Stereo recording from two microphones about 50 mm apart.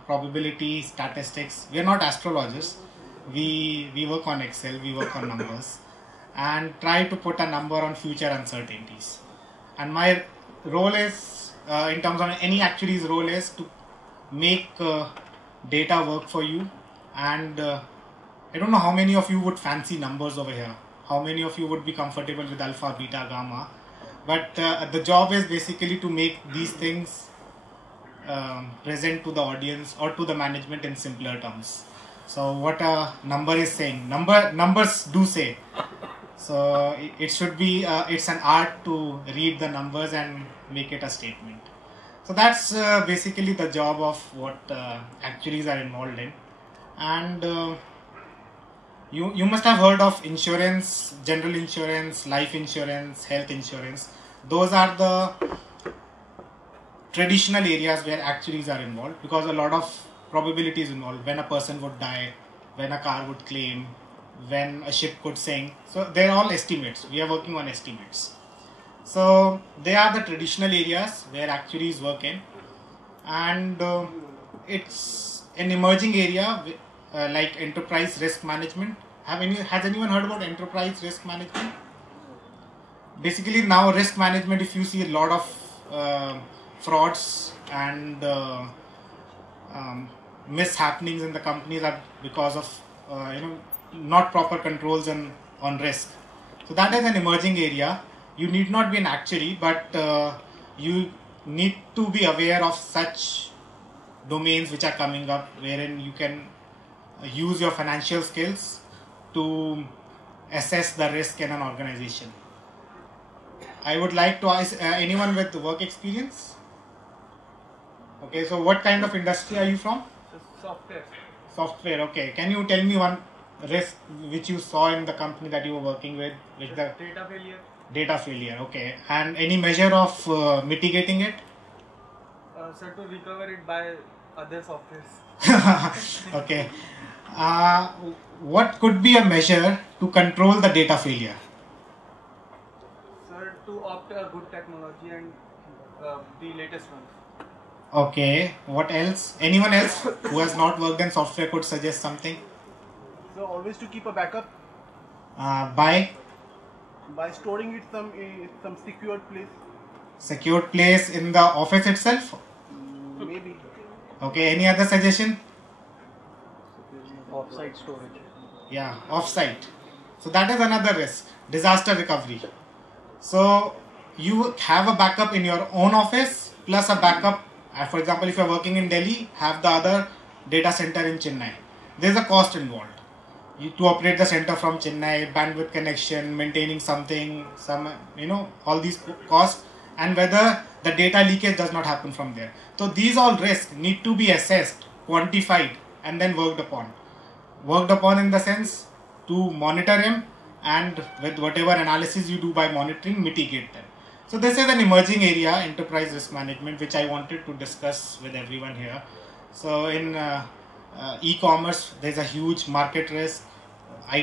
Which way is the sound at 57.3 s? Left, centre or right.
Centre.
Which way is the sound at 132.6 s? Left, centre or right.
Centre.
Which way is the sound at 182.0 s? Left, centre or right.
Right.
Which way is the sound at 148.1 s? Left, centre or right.
Right.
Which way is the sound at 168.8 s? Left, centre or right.
Right.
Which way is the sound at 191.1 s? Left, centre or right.
Centre.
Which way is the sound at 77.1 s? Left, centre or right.
Right.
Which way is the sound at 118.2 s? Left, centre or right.
Centre.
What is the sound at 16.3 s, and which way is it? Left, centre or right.
Speech, centre.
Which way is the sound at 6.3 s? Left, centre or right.
Right.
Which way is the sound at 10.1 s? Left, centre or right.
Centre.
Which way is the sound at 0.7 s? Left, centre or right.
Right.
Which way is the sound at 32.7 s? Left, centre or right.
Right.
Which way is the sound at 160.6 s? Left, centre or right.
Centre.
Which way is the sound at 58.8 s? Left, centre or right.
Centre.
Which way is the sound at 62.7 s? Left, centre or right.
Right.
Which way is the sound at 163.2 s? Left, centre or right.
Centre.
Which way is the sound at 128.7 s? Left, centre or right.
Right.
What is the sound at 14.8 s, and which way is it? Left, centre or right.
Speech, right.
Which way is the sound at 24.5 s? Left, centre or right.
Centre.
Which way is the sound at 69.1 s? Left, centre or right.
Right.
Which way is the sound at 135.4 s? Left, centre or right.
Right.